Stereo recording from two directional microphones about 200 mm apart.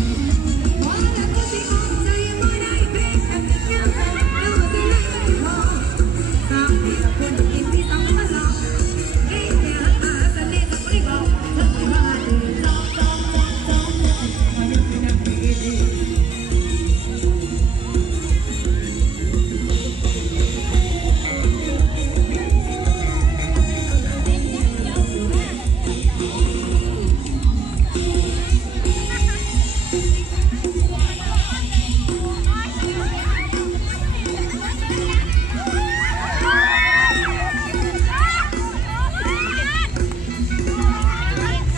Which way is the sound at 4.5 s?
55° right (ahead or behind).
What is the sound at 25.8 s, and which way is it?
Music, 30° right (ahead or behind).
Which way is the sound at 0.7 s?
40° right (ahead or behind).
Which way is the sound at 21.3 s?
25° right (ahead or behind).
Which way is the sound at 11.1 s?
40° right (ahead or behind).